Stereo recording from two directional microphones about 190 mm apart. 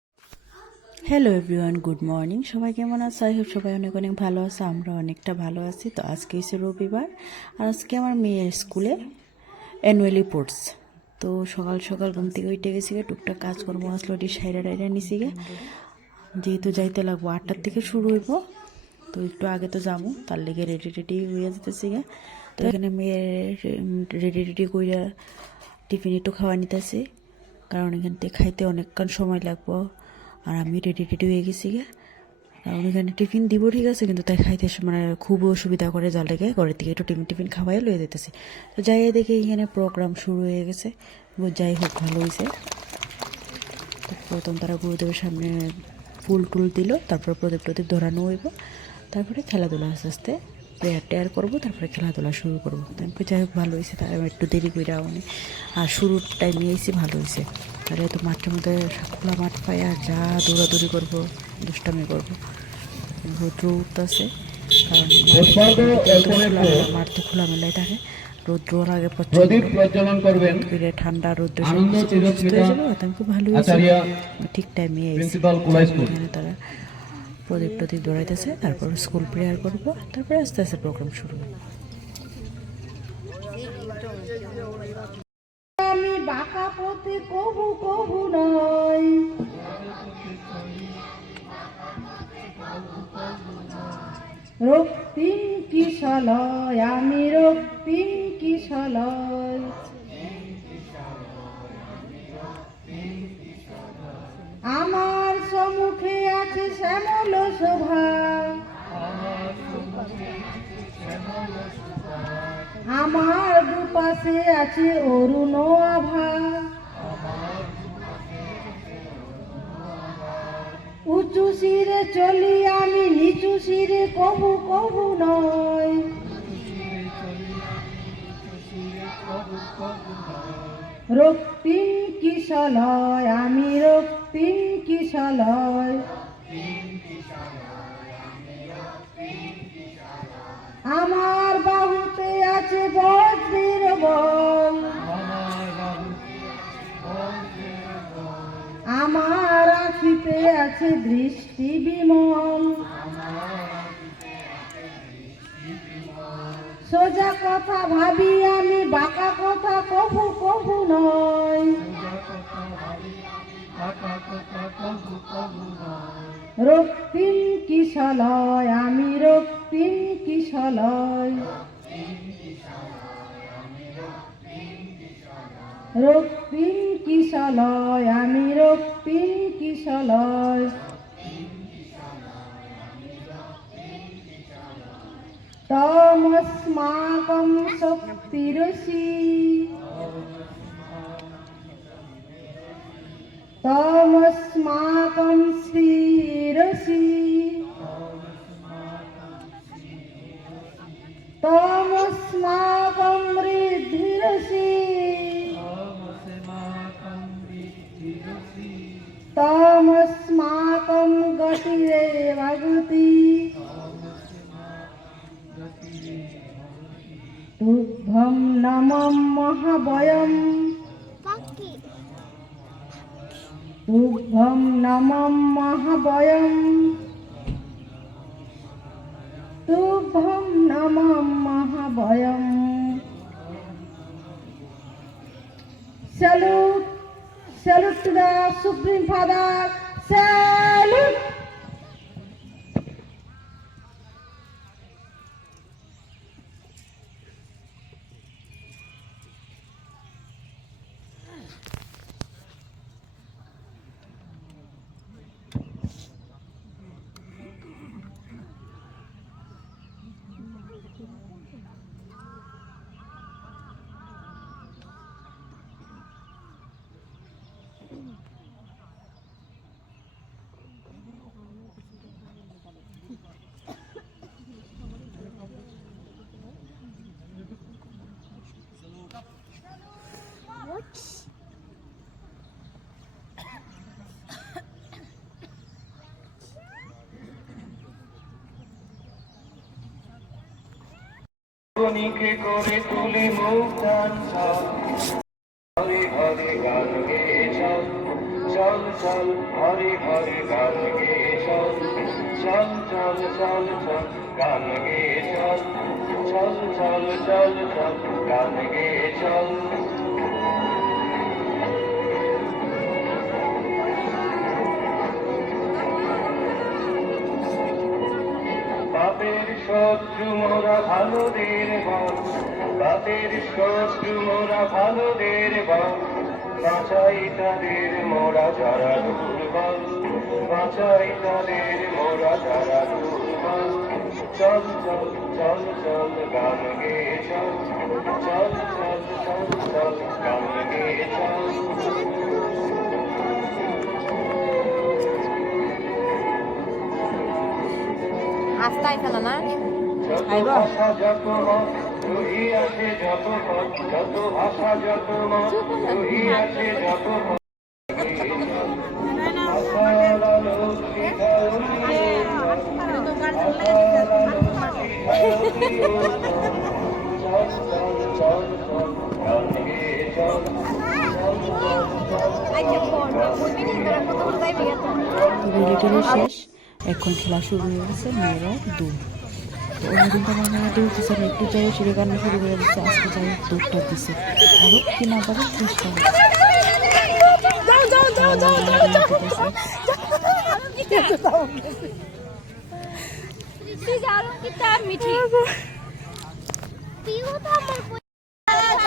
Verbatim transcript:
Hello everyone, good morning. সবাই কেমন আছে? আই হোপ সবাই অনেক অনেক ভালো আছে, আমরা অনেকটা ভালো আছি। তো আজকে এসে রবিবার, আর আজকে আমার মেয়ের স্কুলে অ্যানুয়াল রিপোর্টস। তো সকাল সকাল ঘুম থেকে উঠে গেছি গে, টুকটাক কাজকর্ম আসলো, ওটি সাইডা টাইডা নিছি গে, যেহেতু যাইতে লাগবো আটটার থেকে শুরু হইব, তো একটু আগে তো যাবো, তার লেগে রেডি রেডি হয়ে যেতেছি গে। তো এখানে মেয়ের রেডি রেডি কইরা টিফিন একটু খাওয়া নিতেছি, কারণ এখান থেকে খাইতে অনেকক্ষণ সময় লাগবো। আর আমি রেডি রেডি হয়ে গেছি গে, কারণ এখানে টিফিন দিব ঠিক আছে, কিন্তু তাই খাইতে মানে খুব অসুবিধা করে, যা লেগে ঘরের থেকে একটু টিফিন টিফিন খাওয়াই লয়ে যেতেছি। তো যাই দেখি এখানে প্রোগ্রাম শুরু হয়ে গেছে, যাই হোক ভালো হয়েছে। তো প্রথম তারা গুরুদেবের সামনে ফুল টুল দিল, তারপর প্রদীপ প্রদীপ ধরানো হইব, তারপরে খেলাধুলা আস্তে আস্তে প্রেয়ার টেয়ার করবো, তারপরে খেলাধুলা শুরু করবো। তারপরে যাই হোক ভালো হয়েছে, তারা একটু দেরি করে মানে আর শুরুর টাইমে এসে ভালো হয়েছে। তাহলে তো মাঠের মধ্যে খোলা মাঠ পাই, আর যা দৌড়াদৌড়ি করবো, দুষ্টামি করবো, রৌদ্র উঠতেছে, কারণ মাঠ তো খোলামেলাই থাকে, রৌদ্র আগে প্রচুর ঠান্ডা রৌদ্র সুস্থ হয়ে যাবে। তখন খুব ভালো হয়েছে, ঠিক টাইমে এখানে তারা প্রদীপ টদীপ দৌড়াইতেছে, তারপর স্কুল প্রেয়ার করবো, তারপরে আস্তে আস্তে প্রোগ্রাম শুরু হবে। আমি বাঁকা পথে কবু কবু নয়, রক্তিম কিশলয়, আমি রক্তিম কিশলয়, আমার সম্মুখে আছে শ্যামল শোভা, আমার দুপাশে আছে অরুণ আভা, উঁচু শিরে চলি আমি নিচু শিরে কবু কবু নয়, রক্তিম কিশলয়, আমি রক্তিম কিশলয়, আমার বাহুতে আছে বজ্রের বল, আমার আখিতে আছে দৃষ্টি বিমল, সোজা কথা ভাবি আমি বাঁকা কথা কবু কবু নয়, রক্তিম কিশলয়, আমি রক্তিম কিশলয়, রক্তিম কিশলয়, আমি রক্তিম কিশলয়। তমস্মাকং শক্তিরসি, তমস্মাকং শ্রীরসি, তমস্মাকং ঋদ্ধিরসি, তমস্মাকং গতিরেব গতি, তুভ্যং নমঃ মহাভয়ং তুভ্যং নমঃ মহাভয়ং তুভ্যং নমঃ মহাভয়ং। Salute, salute to the Supreme Father, salute. কে করে তুলি মুক্তান চল হরে হরে গান গে চল চল চল হরে হরে গান গে চল চল চল চল চল গান গে চল চল চল চল চল গান গে চল। বাপের শত্রু মোরা ভালোদের বল বাপের শত্রু মোরা ভালোদের বল বাঁচাই তাদের মোরা যারা দুর্বল বাঁচাই তাদের মোরা যারা দুর্বল। চল চল চল চল গান গে চল চল চল চল চল গান গে চল। আস্তাই ফেলা না যত ভাষা যত মত রহি আছে যত পথ যত ভাষা যত মত রহি আছে যত পথ শেষ। এখন খেলা শুরু হয়ে গেছে মেয়েরা দৌড়। তো অন্যদিন তো আমার মেয়েরা দৌড়তেছে না, একটু জায়গায় শুরু কান্না শুরু করে দিচ্ছে, আজকে যাই দৌড়টা দিচ্ছে আরো কি না পারে চেষ্টা করছে।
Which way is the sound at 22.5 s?
40° right (ahead or behind).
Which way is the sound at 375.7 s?
15° left (ahead or behind).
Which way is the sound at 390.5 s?
20° left (ahead or behind).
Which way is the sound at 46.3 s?
40° right (ahead or behind).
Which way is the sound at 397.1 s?
Centre (ahead or behind).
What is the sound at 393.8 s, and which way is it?
Speech, 25° left (ahead or behind).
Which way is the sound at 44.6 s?
40° right (ahead or behind).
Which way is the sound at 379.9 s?
60° left (ahead or behind).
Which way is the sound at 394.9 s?
Centre (ahead or behind).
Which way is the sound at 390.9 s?
40° left (ahead or behind).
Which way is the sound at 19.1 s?
35° right (ahead or behind).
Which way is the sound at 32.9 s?
40° right (ahead or behind).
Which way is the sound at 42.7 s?
20° left (ahead or behind).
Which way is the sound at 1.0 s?
40° right (ahead or behind).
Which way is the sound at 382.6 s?
60° left (ahead or behind).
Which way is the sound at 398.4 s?
50° left (ahead or behind).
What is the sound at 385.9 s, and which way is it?
Run, 50° left (ahead or behind).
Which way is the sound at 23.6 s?
45° right (ahead or behind).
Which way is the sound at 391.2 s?
15° left (ahead or behind).